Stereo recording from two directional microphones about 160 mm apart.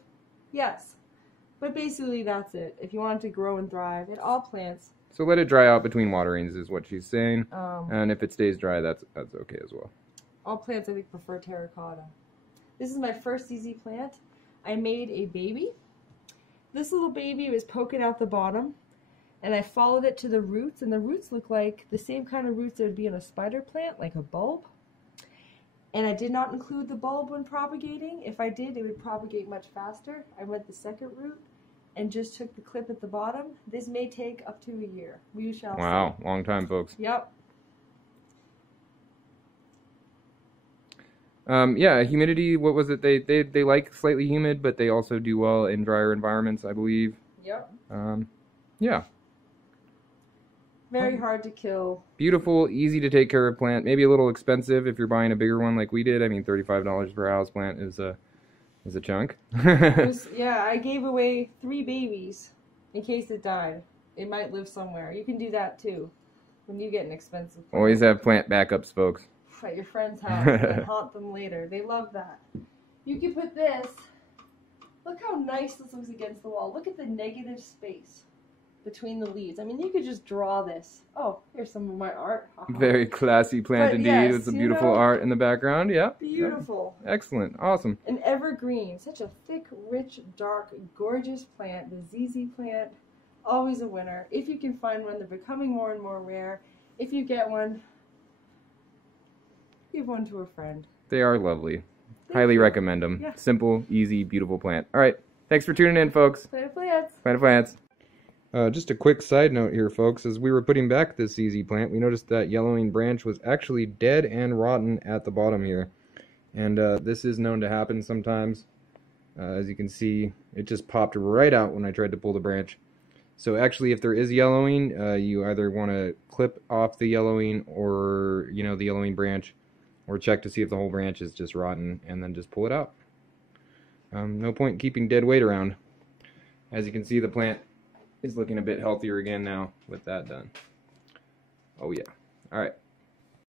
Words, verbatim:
Yes, but basically that's it. If you want it to grow and thrive, it all plants. So let it dry out between waterings is what she's saying, um, and if it stays dry, that's that's okay as well. All plants, I think, prefer terracotta. This is my first Z Z plant. I made a baby. This little baby was poking out the bottom, and I followed it to the roots, and the roots look like the same kind of roots that would be in a spider plant, like a bulb. And I did not include the bulb when propagating. If I did, it would propagate much faster. I went the second route and just took the clip at the bottom. This may take up to a year. We shall see. Wow, long time, folks. Yep. Um, yeah, humidity, what was it? They, they, they like slightly humid, but they also do well in drier environments, I believe. Yep. Um, yeah. Very hard to kill. Beautiful, easy to take care of plant. Maybe a little expensive if you're buying a bigger one like we did. I mean, thirty-five dollars per house plant is a is a chunk. was, yeah, I gave away three babies in case it died. It might live somewhere. You can do that too when you get an expensive plant. Always have plant backups, folks. At your friend's house and haunt them later. They love that. You can put this. Look how nice this looks against the wall. Look at the negative space between the leaves. I mean, you could just draw this. Oh, here's some of my art. Very classy plant but indeed. Yes, with some beautiful know, art in the background. Yeah. Beautiful. Yeah. Excellent. Awesome. An evergreen. Such a thick, rich, dark, gorgeous plant. The Z Z plant. Always a winner. If you can find one, they're becoming more and more rare. If you get one, give one to a friend. They are lovely. Thank Highly you. recommend them. Yeah. Simple, easy, beautiful plant. All right. Thanks for tuning in, folks. Planet Plants. Planet Plants. Uh, just a quick side note here, folks. As we were putting back this Z Z plant, we noticed that yellowing branch was actually dead and rotten at the bottom here. And uh, this is known to happen sometimes. Uh, as you can see, it just popped right out when I tried to pull the branch. So actually, if there is yellowing, uh, you either want to clip off the yellowing or, you know, the yellowing branch, or check to see if the whole branch is just rotten, and then just pull it out. Um, no point in keeping dead weight around. As you can see, the plant is looking a bit healthier again now with that done. Oh yeah. Alright.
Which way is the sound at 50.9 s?
20° left (ahead or behind).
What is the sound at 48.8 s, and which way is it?
Speech, 5° right (ahead or behind).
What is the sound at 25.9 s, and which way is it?
Speech, 25° left (ahead or behind).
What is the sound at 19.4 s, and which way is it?
A woman's voice, 65° left (ahead or behind).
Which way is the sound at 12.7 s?
15° left (ahead or behind).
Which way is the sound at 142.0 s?
5° right (ahead or behind).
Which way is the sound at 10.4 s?
5° left (ahead or behind).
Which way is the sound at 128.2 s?
30° right (ahead or behind).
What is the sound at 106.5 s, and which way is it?
A woman's voice, 15° left (ahead or behind).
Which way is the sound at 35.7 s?
5° right (ahead or behind).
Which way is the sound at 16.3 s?
50° left (ahead or behind).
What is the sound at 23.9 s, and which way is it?
Speech, 65° left (ahead or behind).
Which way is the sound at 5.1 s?
5° right (ahead or behind).